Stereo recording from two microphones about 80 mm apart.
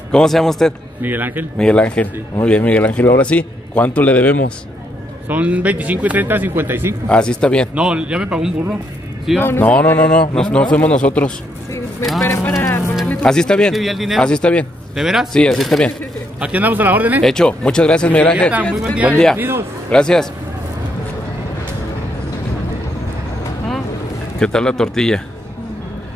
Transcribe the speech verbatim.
¿Cómo se llama usted? Miguel Ángel. Miguel Ángel. Sí. Muy bien, Miguel Ángel. Ahora sí, ¿cuánto le debemos? Son veinticinco y treinta, cincuenta y cinco. Ah, sí está bien. No, ya me pagó un burro. ¿Sí, no, no, no, no, no, no, no, no fuimos nosotros. Sí, me esperé ah. para ponerle tu... Así está bien. Así está bien. ¿De veras? Sí, así está bien. Aquí andamos a la orden, ¿eh? Hecho. Muchas gracias, Miguel Ángel. Muy buen día. Buen día. Gracias. ¿Qué tal la tortilla?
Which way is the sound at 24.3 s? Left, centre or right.
Centre.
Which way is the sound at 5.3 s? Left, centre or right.
Centre.